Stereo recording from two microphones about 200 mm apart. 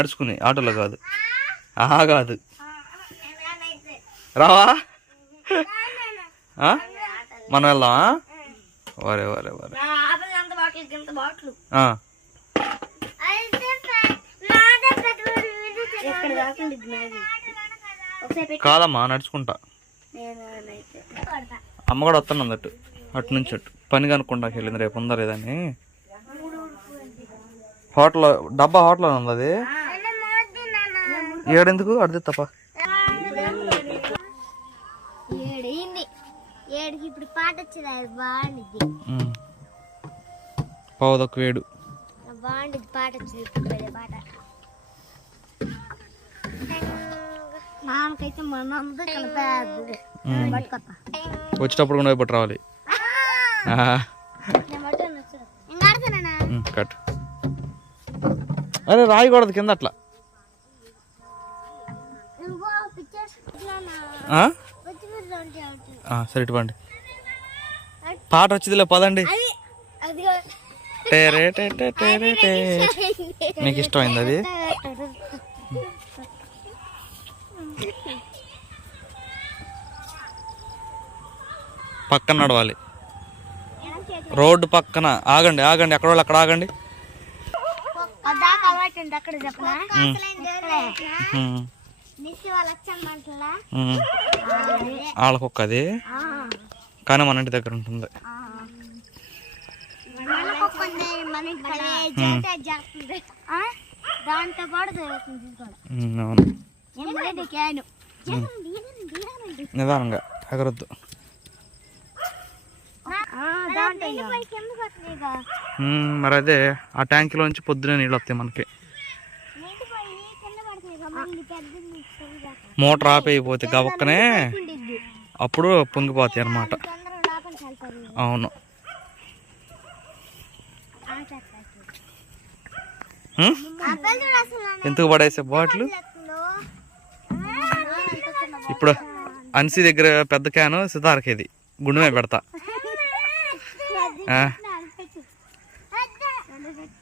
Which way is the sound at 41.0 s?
10° left (ahead or behind).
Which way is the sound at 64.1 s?
5° left (ahead or behind).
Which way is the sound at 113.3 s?
15° right (ahead or behind).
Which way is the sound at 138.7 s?
10° left (ahead or behind).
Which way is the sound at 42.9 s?
50° left (ahead or behind).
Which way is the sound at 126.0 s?
10° left (ahead or behind).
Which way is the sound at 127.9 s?
10° left (ahead or behind).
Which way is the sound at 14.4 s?
15° left (ahead or behind).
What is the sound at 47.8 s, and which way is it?
A woman's voice, 15° left (ahead or behind).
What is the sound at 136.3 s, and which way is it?
Vehicle, 30° left (ahead or behind).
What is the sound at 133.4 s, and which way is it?
A child's voice, 10° left (ahead or behind).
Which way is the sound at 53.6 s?
5° left (ahead or behind).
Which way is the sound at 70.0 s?
35° right (ahead or behind).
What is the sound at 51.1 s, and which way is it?
Music, 30° left (ahead or behind).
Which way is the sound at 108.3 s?
15° left (ahead or behind).